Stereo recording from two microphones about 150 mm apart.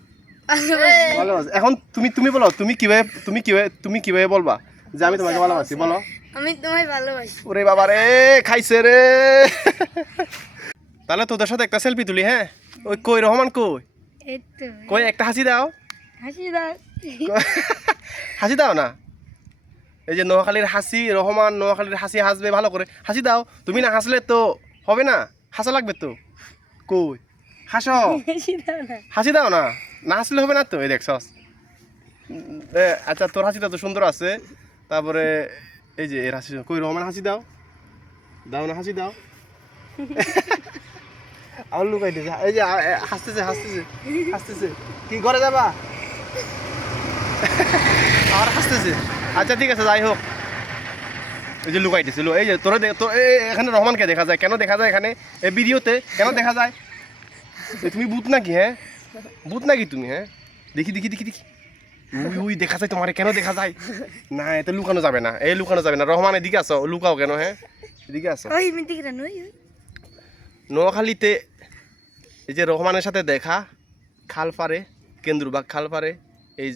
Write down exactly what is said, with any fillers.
ভালোবাসি। এখন তুমি তুমি বলো তুমি কিভাবে তুমি কিভাবে তুমি কিভাবে বলবা যে আমি তোমাকে ভালোবাসি? বলো আমি তোমায় ভালোবাসি। ওরে বাবা রে খাইছে রে। তাহলে তোদের সাথে একটা সেলফি তুলি। হ্যাঁ ওই কই রহমান কই? এই তো কই একটা হাসি দাও। হাসি দাও। হাসি দাও না। এই যে নোয়াখালীর হাসি রহমান নোয়াখালীর হাসি হাসবে ভালো করে হাসি দাও। তুমি না হাসলে তো হবে না, হাসা লাগবে তো। কই হাসো। হাসি দাও না, না হাসলে হবে না তো। এই দেখছস। আচ্ছা তোর হাসিটা তো সুন্দর আছে। তারপরে এই যে এর হাসি কই রহমান হাসি দাও দাও না হাসি দাও। আর লুকাই দিয়েছে। এই যে হাসতেছে হাসতেছে হাসতেছে। কি ঘরে যাবা? আর হাসতেছে। আচ্ছা ঠিক আছে যাই হোক। এই যে লুকাই দিয়েছিল। এই যে তোরা তো এখানে রহমানকে দেখা যায় কেন? দেখা যায় এখানে এই ভিডিওতে কেন দেখা যায়? তুমি ভূত নাকি? হ্যাঁ ভূত নাকি তুমি? হ্যাঁ দেখি দেখি দেখি দেখি। উই উই দেখা যায় তোমার কেন দেখা যায়? না এতে লুকানো যাবে না, এই লুকানো যাবে না। রহমান এদিকে আসো, লুকাও কেন? হ্যাঁ এদিকে আসো। নোয়াখালীতে এই যে রহমানের সাথে দেখা খাল পারে, কেন্দ্রবাগ খাল পারে।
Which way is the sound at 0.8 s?
10° left (ahead or behind).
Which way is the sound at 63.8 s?
15° left (ahead or behind).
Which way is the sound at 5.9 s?
20° left (ahead or behind).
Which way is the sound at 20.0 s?
5° right (ahead or behind).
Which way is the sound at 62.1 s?
15° left (ahead or behind).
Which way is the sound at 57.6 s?
20° left (ahead or behind).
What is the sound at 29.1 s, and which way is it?
Speech, 10° right (ahead or behind).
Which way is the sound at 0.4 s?
25° left (ahead or behind).